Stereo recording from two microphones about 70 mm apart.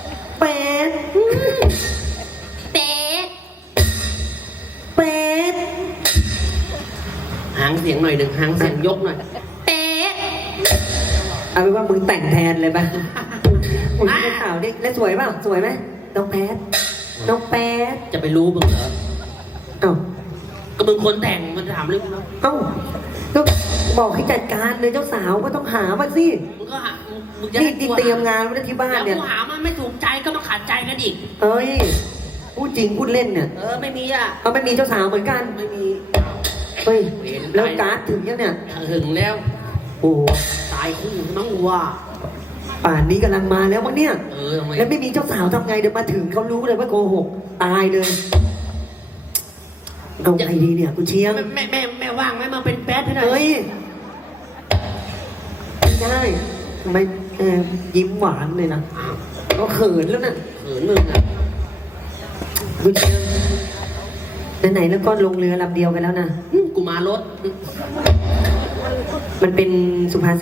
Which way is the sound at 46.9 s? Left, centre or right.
Right.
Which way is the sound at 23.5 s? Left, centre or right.
Right.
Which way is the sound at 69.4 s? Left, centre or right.
Right.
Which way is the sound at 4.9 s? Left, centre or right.
Right.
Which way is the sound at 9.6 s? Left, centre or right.
Right.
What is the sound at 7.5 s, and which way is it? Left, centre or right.
A woman's voice, right.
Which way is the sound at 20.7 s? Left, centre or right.
Right.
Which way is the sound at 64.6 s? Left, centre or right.
Right.